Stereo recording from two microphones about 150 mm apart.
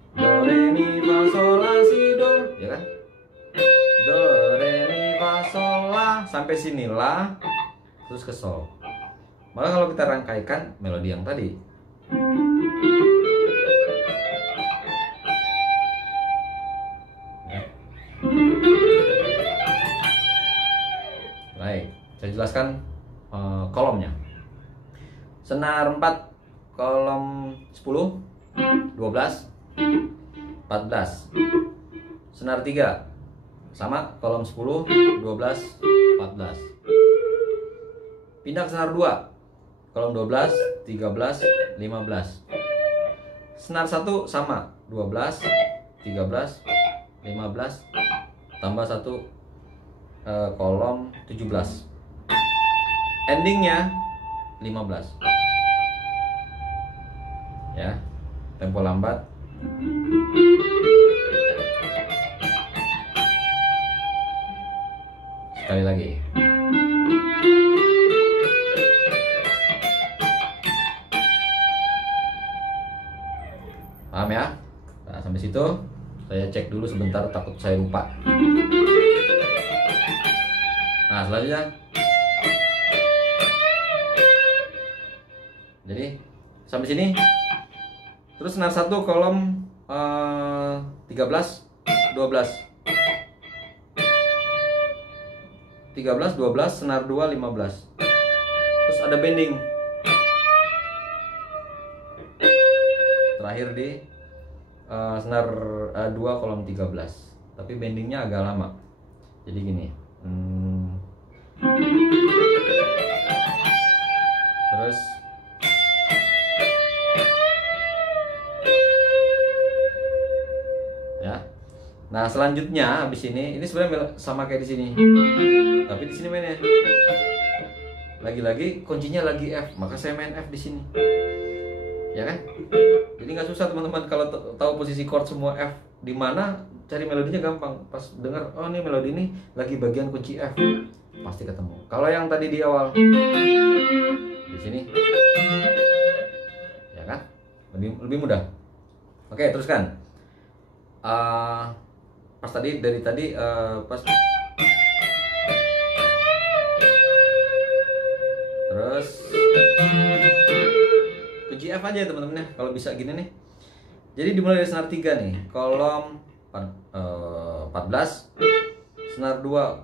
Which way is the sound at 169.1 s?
5° right (ahead or behind).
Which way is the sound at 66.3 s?
40° left (ahead or behind).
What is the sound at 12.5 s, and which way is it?
Music, 40° left (ahead or behind).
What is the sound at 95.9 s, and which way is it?
Speech, 10° right (ahead or behind).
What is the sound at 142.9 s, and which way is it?
Music, 40° left (ahead or behind).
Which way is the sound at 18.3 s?
40° left (ahead or behind).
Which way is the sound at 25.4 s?
5° right (ahead or behind).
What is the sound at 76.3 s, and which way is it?
Speech, 5° right (ahead or behind).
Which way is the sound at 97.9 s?
45° left (ahead or behind).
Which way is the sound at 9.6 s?
5° right (ahead or behind).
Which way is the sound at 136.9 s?
10° right (ahead or behind).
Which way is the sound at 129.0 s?
5° right (ahead or behind).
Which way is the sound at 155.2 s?
35° left (ahead or behind).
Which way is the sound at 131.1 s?
50° right (ahead or behind).